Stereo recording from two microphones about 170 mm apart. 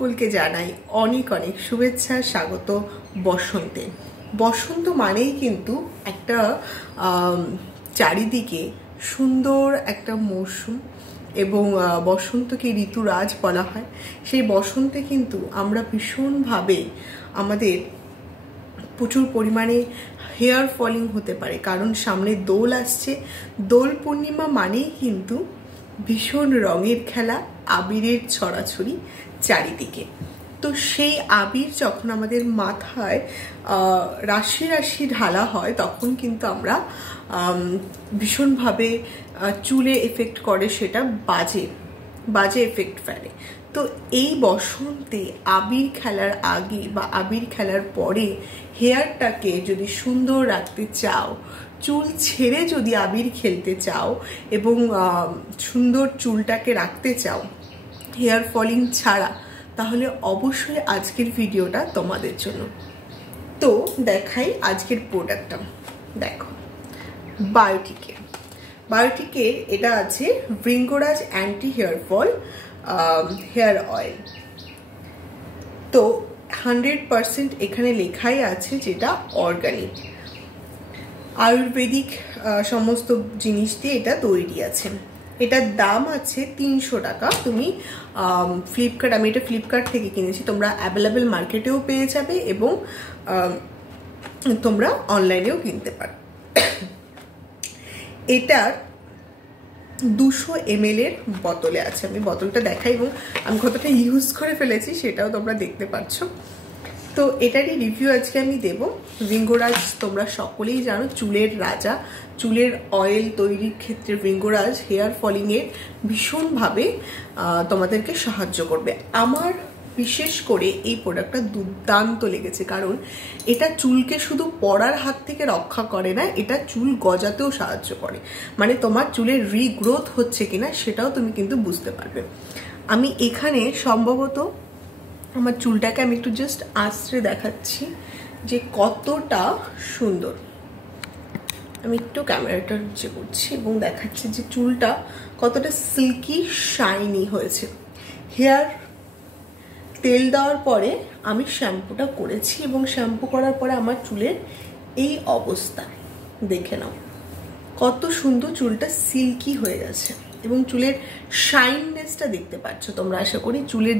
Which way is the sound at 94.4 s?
10° left (ahead or behind).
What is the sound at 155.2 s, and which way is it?
A woman's voice, 10° left (ahead or behind).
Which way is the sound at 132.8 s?
10° left (ahead or behind).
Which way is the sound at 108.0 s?
15° left (ahead or behind).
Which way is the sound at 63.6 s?
15° left (ahead or behind).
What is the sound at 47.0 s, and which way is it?
A woman's voice, 10° left (ahead or behind).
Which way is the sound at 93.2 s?
10° left (ahead or behind).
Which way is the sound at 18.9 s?
10° left (ahead or behind).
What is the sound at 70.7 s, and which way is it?
A woman's voice, 10° left (ahead or behind).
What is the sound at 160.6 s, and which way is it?
A woman's voice, 5° left (ahead or behind).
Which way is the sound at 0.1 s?
10° left (ahead or behind).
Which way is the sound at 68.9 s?
10° left (ahead or behind).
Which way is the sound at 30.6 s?
10° left (ahead or behind).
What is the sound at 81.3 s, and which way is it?
A woman's voice, 10° left (ahead or behind).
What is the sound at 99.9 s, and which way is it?
Speech, 10° left (ahead or behind).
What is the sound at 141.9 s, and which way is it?
A woman's voice, 10° left (ahead or behind).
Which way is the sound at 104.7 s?
15° left (ahead or behind).